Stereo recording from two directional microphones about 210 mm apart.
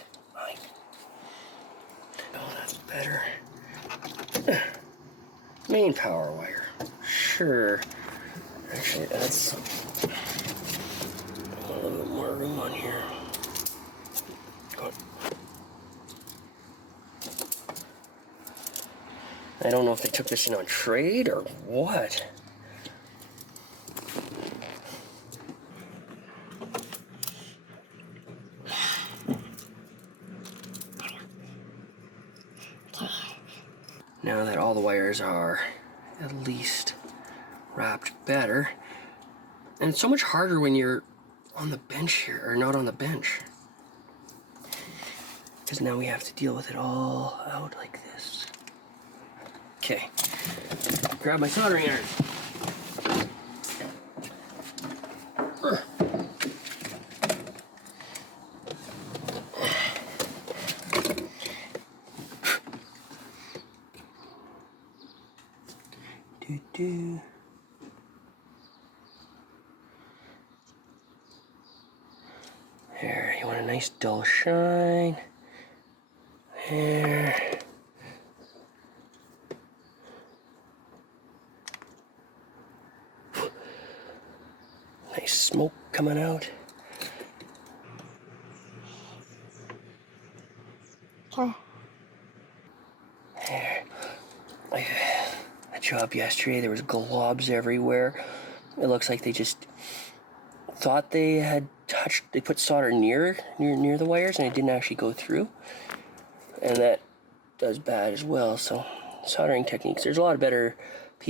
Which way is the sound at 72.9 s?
50° right (ahead or behind).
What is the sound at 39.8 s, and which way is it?
Speech, 55° right (ahead or behind).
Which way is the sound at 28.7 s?
35° right (ahead or behind).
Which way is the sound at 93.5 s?
45° right (ahead or behind).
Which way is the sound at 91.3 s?
30° right (ahead or behind).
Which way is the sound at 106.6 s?
40° right (ahead or behind).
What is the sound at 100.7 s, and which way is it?
Speech, 45° right (ahead or behind).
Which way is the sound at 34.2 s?
60° right (ahead or behind).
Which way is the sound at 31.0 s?
35° right (ahead or behind).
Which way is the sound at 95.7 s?
45° right (ahead or behind).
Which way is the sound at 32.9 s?
35° right (ahead or behind).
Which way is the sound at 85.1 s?
40° right (ahead or behind).